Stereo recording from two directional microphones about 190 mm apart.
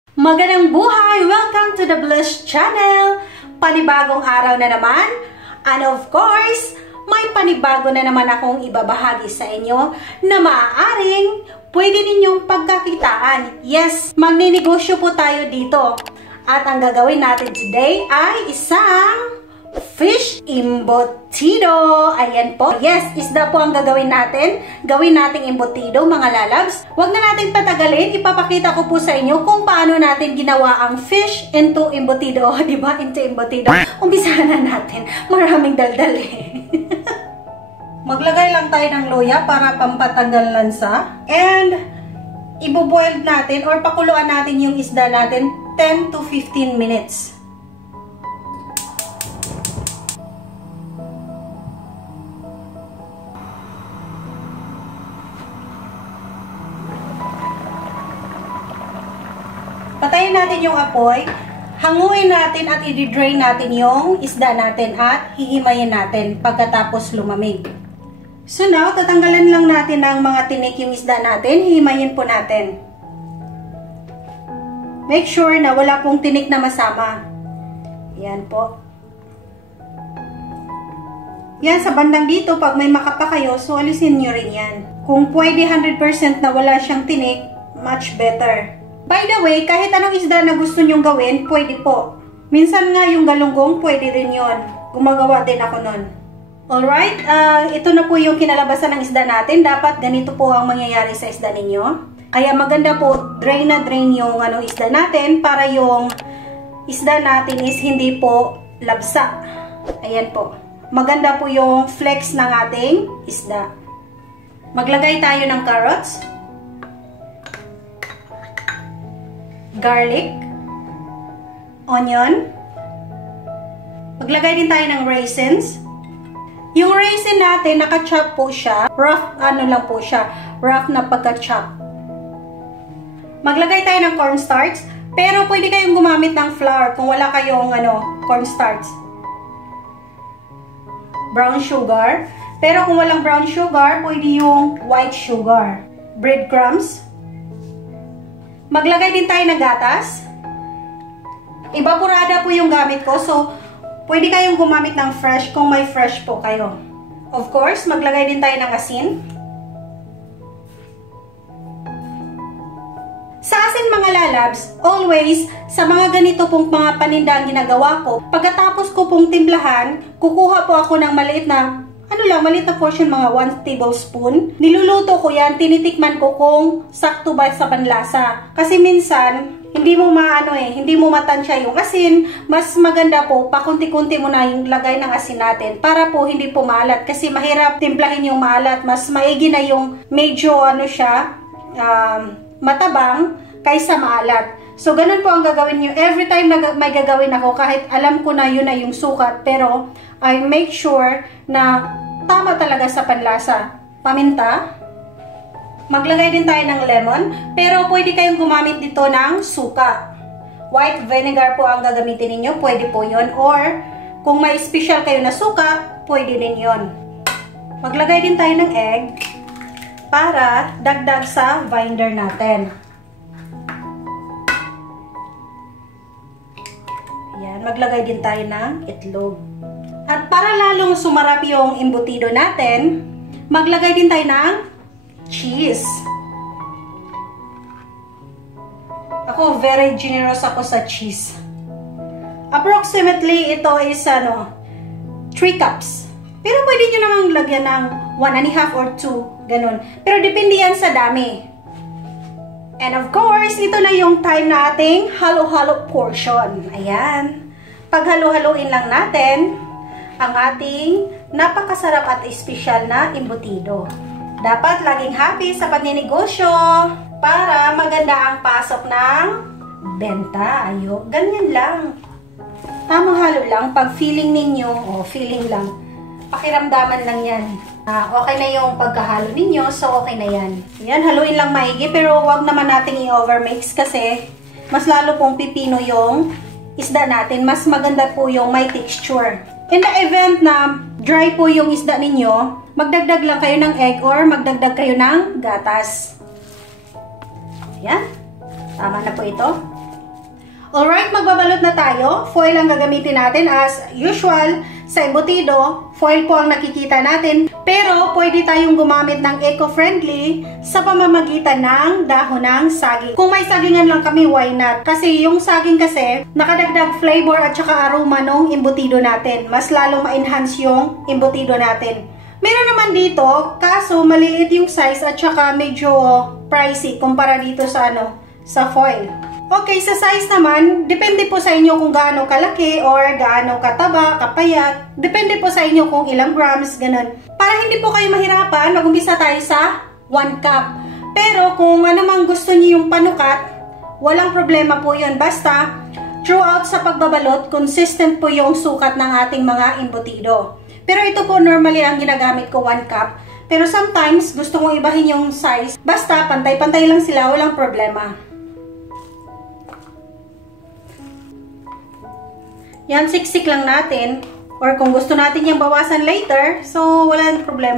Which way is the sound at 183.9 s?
35° right (ahead or behind).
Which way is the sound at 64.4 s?
35° right (ahead or behind).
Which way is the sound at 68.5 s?
40° right (ahead or behind).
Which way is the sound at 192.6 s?
35° right (ahead or behind).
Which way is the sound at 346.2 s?
35° right (ahead or behind).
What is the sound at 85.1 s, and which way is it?
A woman's voice, 40° right (ahead or behind).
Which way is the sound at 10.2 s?
30° right (ahead or behind).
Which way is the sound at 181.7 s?
35° right (ahead or behind).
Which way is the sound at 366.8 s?
5° right (ahead or behind).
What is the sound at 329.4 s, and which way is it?
A woman's voice, 35° right (ahead or behind).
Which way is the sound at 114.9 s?
40° right (ahead or behind).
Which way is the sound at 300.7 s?
35° right (ahead or behind).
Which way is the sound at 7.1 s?
30° right (ahead or behind).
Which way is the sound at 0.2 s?
30° right (ahead or behind).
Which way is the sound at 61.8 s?
35° right (ahead or behind).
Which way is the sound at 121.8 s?
40° right (ahead or behind).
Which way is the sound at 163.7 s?
40° right (ahead or behind).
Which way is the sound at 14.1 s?
30° right (ahead or behind).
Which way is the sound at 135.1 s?
40° right (ahead or behind).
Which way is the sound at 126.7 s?
40° right (ahead or behind).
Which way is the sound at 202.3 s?
35° right (ahead or behind).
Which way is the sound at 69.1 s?
40° right (ahead or behind).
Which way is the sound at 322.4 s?
35° right (ahead or behind).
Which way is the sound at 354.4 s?
35° right (ahead or behind).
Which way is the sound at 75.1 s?
40° right (ahead or behind).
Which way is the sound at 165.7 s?
35° right (ahead or behind).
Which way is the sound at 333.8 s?
35° right (ahead or behind).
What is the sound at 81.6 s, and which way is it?
A woman's voice, 40° right (ahead or behind).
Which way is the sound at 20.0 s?
30° right (ahead or behind).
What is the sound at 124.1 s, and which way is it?
A woman's voice, 40° right (ahead or behind).